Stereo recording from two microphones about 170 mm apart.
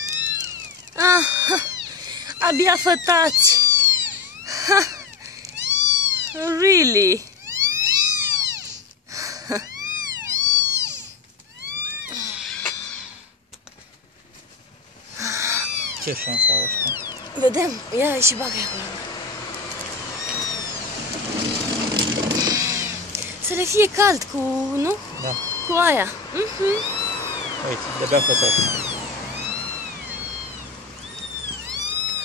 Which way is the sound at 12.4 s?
5° left (ahead or behind).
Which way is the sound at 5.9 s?
5° right (ahead or behind).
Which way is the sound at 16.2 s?
15° right (ahead or behind).